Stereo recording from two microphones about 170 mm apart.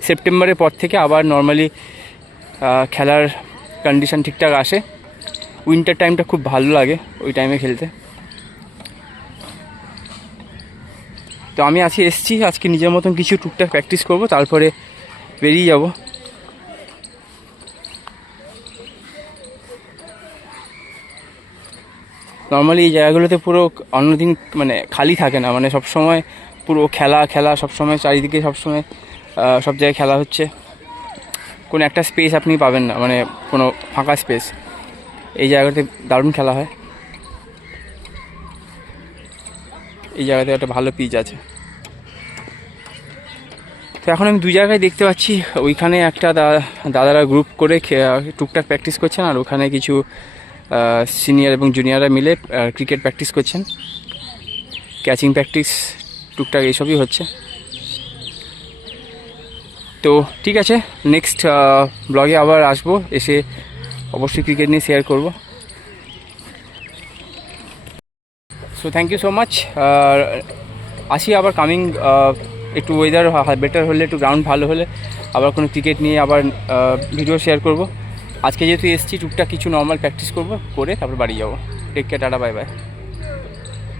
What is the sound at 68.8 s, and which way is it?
Speech, 10° right (ahead or behind).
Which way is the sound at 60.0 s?
5° right (ahead or behind).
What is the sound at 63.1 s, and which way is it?
Speech, 15° right (ahead or behind).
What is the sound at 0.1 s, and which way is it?
Speech, 5° right (ahead or behind).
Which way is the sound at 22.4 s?
20° right (ahead or behind).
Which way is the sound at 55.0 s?
10° right (ahead or behind).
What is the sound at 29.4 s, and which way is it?
A man's voice, 10° right (ahead or behind).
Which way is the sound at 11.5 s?
20° right (ahead or behind).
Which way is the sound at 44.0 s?
15° right (ahead or behind).